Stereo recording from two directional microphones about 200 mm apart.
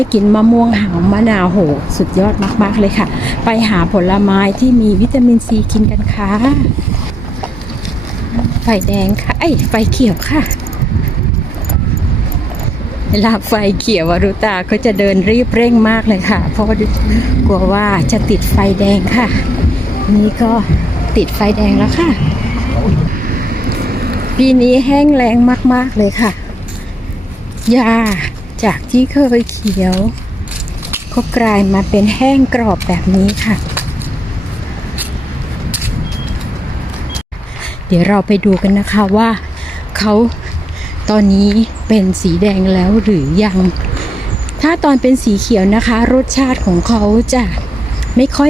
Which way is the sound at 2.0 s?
10° left (ahead or behind).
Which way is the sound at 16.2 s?
10° left (ahead or behind).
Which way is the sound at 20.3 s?
15° left (ahead or behind).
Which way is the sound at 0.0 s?
10° left (ahead or behind).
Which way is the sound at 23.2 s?
45° right (ahead or behind).